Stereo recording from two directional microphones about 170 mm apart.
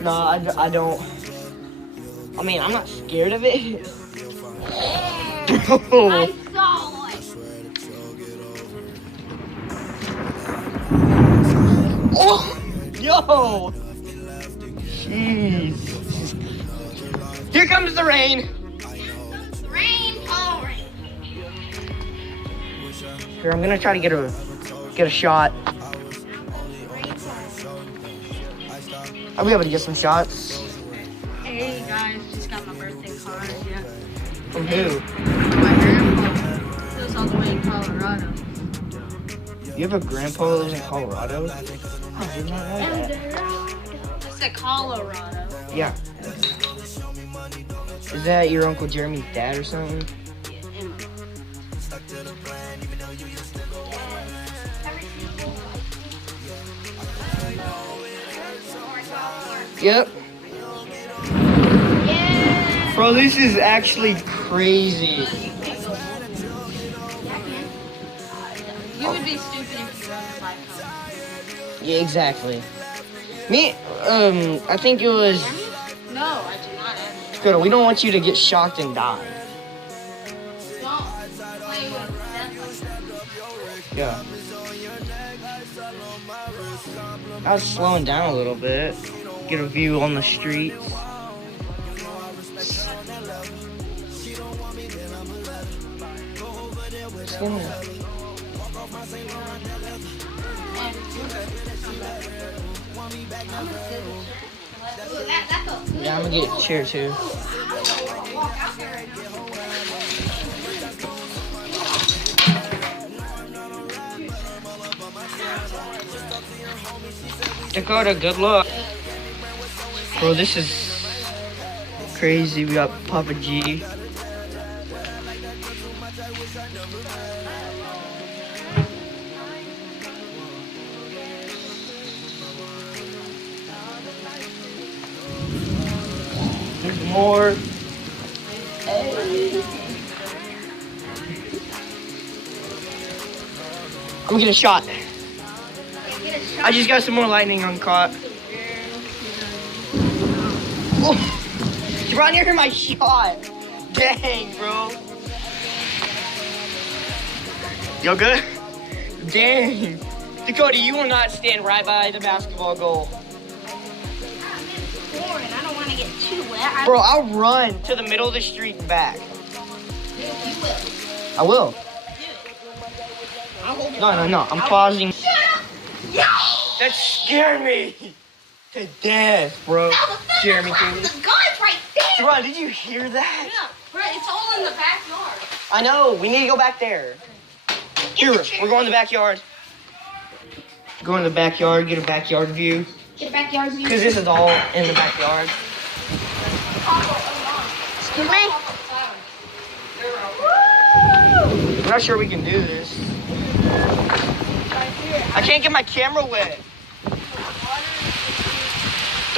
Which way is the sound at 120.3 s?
5° right (ahead or behind).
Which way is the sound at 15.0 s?
50° right (ahead or behind).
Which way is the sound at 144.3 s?
25° right (ahead or behind).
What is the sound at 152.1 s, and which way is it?
A woman's voice, 60° right (ahead or behind).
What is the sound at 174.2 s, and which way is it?
Speech, 10° right (ahead or behind).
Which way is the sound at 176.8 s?
65° right (ahead or behind).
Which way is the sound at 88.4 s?
15° right (ahead or behind).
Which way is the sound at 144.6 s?
Centre (ahead or behind).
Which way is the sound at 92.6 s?
15° right (ahead or behind).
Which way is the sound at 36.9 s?
15° right (ahead or behind).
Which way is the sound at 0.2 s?
40° right (ahead or behind).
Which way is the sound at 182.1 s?
35° right (ahead or behind).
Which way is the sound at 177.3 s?
45° right (ahead or behind).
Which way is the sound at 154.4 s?
10° right (ahead or behind).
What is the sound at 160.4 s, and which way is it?
Speech, 25° right (ahead or behind).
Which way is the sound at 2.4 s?
40° right (ahead or behind).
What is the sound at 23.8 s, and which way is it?
Speech, centre (ahead or behind).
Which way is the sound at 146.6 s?
5° right (ahead or behind).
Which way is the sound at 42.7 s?
20° right (ahead or behind).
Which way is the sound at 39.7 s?
10° right (ahead or behind).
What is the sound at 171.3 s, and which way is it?
Speech, 20° right (ahead or behind).